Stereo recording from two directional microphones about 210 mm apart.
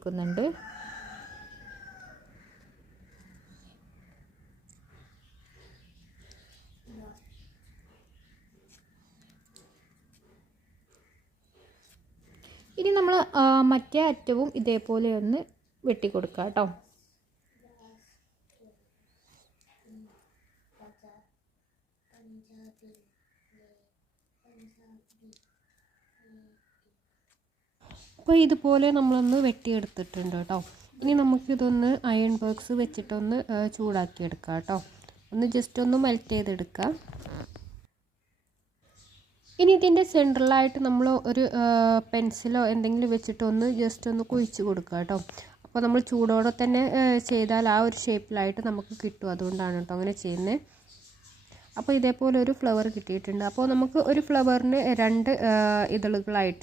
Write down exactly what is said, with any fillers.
ക്കുന്നുണ്ട്. ഇനി നമ്മൾ മറ്റേ അറ്റവും ഇതേപോലെ ഒന്ന് വെട്ടി കൊടുക്കുക കേട്ടോ. അപ്പോൾ ഇതുപോലെ നമ്മളൊന്ന് വെട്ടിയെടുത്തിട്ടുണ്ട് കേട്ടോ. ഇനി നമുക്കിതൊന്ന് അയൺ ബോക്സ് വെച്ചിട്ടൊന്ന് ചൂടാക്കിയെടുക്കാം കേട്ടോ. ഒന്ന് ജസ്റ്റ് ഒന്ന് മെൽറ്റ് ചെയ്തെടുക്കാം. ഇനി ഇതിൻ്റെ സെൻട്രലായിട്ട് നമ്മൾ ഒരു പെൻസിലോ എന്തെങ്കിലും വെച്ചിട്ടൊന്ന് ജസ്റ്റ് ഒന്ന് കുഴിച്ച് കൊടുക്കുക കേട്ടോ. അപ്പോൾ നമ്മൾ ചൂടോടെ തന്നെ ചെയ്താൽ ആ ഒരു ഷേപ്പിലായിട്ട് നമുക്ക് കിട്ടും. അതുകൊണ്ടാണ് കേട്ടോ അങ്ങനെ ചെയ്യുന്നത്. അപ്പോൾ ഇതേപോലെ ഒരു ഫ്ലവർ കിട്ടിയിട്ടുണ്ട്. അപ്പോൾ നമുക്ക് ഒരു ഫ്ലവറിന് രണ്ട് ഇതളുകളായിട്ട്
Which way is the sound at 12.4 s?
20° right (ahead or behind).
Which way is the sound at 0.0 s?
20° right (ahead or behind).